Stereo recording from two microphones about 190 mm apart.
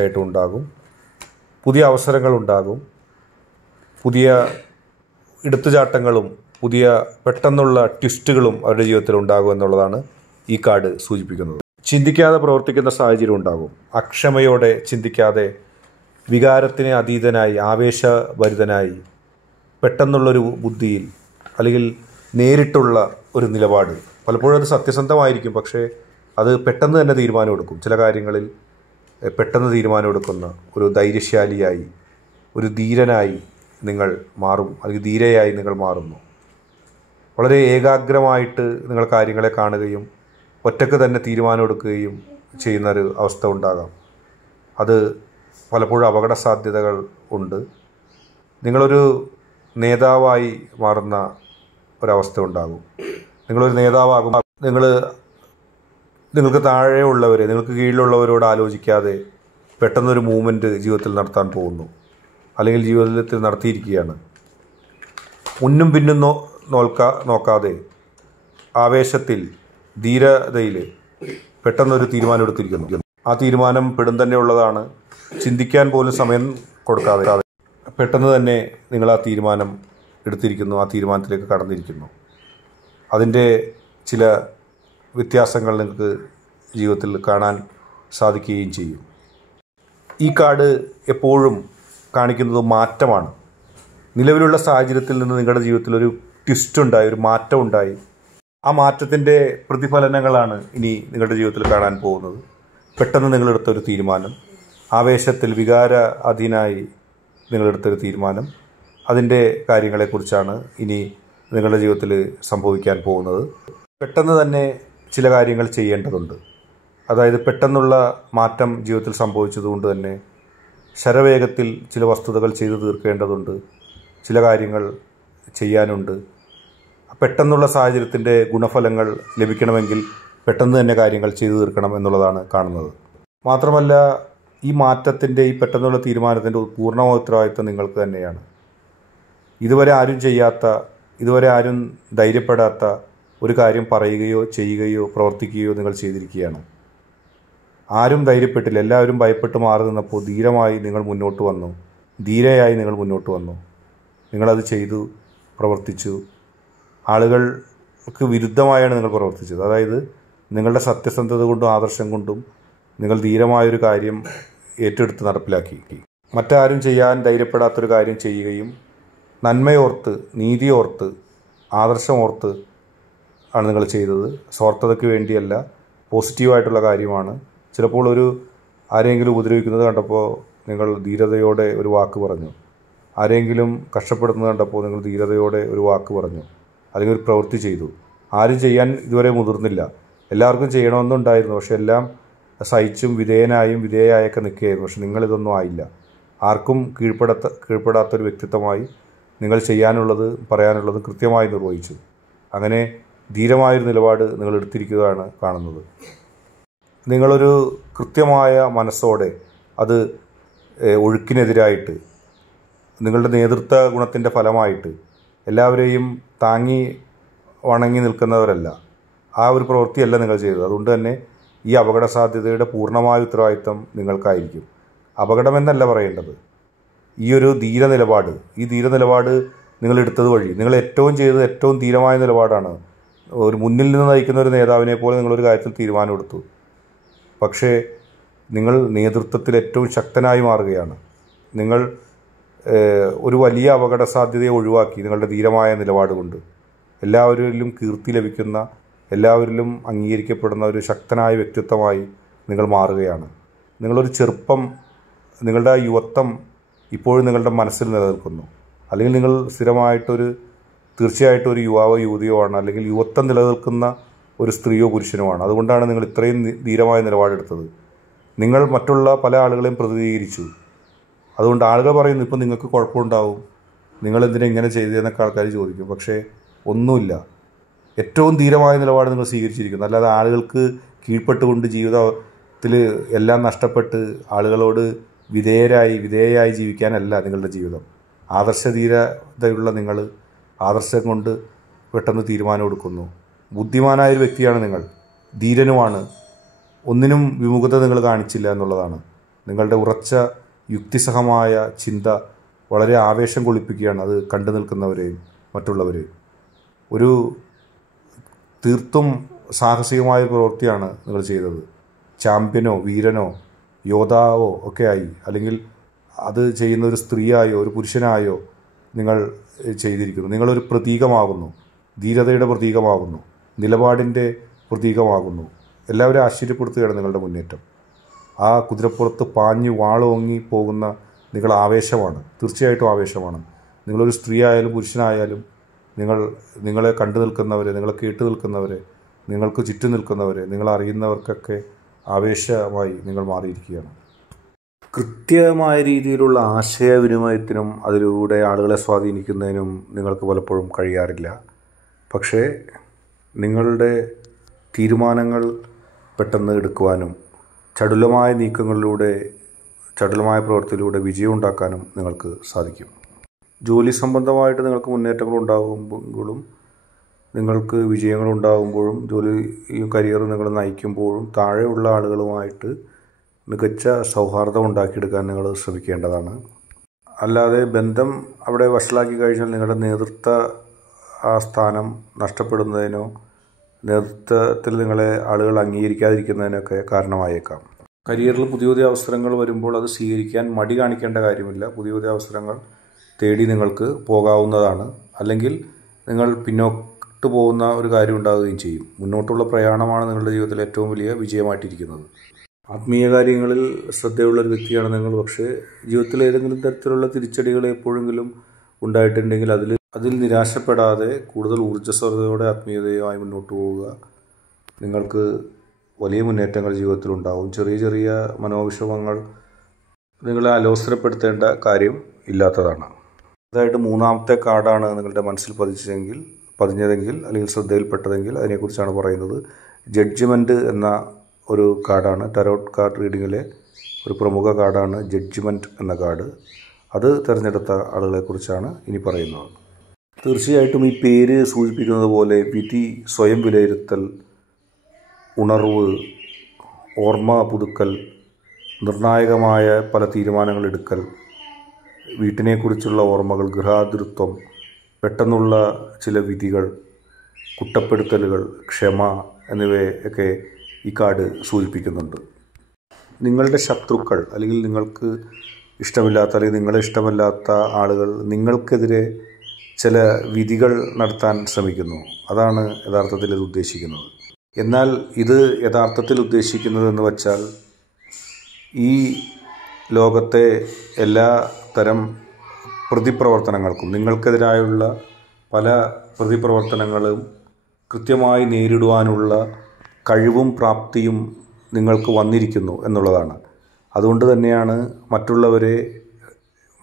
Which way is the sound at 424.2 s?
15° right (ahead or behind).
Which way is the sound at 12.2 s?
10° right (ahead or behind).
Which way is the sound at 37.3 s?
15° right (ahead or behind).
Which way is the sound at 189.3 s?
15° right (ahead or behind).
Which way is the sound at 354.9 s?
20° right (ahead or behind).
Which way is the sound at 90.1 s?
25° right (ahead or behind).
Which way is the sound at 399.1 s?
25° right (ahead or behind).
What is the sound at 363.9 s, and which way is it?
Speech, 15° right (ahead or behind).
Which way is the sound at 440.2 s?
30° right (ahead or behind).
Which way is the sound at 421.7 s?
15° right (ahead or behind).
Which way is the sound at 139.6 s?
15° right (ahead or behind).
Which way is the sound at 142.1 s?
15° right (ahead or behind).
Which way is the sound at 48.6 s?
15° right (ahead or behind).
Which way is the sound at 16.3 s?
20° right (ahead or behind).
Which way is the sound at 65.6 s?
15° right (ahead or behind).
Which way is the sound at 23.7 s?
25° right (ahead or behind).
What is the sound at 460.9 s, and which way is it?
Speech, 20° right (ahead or behind).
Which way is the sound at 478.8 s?
20° right (ahead or behind).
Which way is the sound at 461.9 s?
35° right (ahead or behind).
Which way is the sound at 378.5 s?
20° right (ahead or behind).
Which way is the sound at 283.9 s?
20° right (ahead or behind).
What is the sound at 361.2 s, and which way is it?
A man's voice, 20° right (ahead or behind).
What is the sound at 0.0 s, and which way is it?
Speech, 25° right (ahead or behind).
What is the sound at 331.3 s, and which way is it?
Speech, 20° right (ahead or behind).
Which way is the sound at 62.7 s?
20° right (ahead or behind).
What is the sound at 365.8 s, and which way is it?
A man's voice, 20° right (ahead or behind).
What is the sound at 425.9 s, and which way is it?
Speech, 15° right (ahead or behind).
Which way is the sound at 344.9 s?
20° right (ahead or behind).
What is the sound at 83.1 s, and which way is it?
Speech, 20° right (ahead or behind).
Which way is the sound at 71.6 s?
15° right (ahead or behind).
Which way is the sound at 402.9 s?
20° right (ahead or behind).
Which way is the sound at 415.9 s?
25° right (ahead or behind).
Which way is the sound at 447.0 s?
15° right (ahead or behind).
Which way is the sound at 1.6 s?
20° right (ahead or behind).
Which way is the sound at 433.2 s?
20° right (ahead or behind).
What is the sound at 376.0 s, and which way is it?
A man's voice, 25° right (ahead or behind).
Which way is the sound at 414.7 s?
50° right (ahead or behind).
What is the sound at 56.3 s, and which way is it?
Speech, 20° right (ahead or behind).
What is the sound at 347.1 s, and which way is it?
Speech, 5° left (ahead or behind).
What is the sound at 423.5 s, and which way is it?
Speech, 5° right (ahead or behind).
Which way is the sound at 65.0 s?
45° right (ahead or behind).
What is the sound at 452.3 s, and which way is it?
Speech, 15° right (ahead or behind).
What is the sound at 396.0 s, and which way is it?
A man's voice, 30° right (ahead or behind).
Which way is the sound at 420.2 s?
20° right (ahead or behind).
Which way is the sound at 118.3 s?
15° right (ahead or behind).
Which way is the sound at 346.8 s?
5° right (ahead or behind).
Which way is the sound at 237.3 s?
15° right (ahead or behind).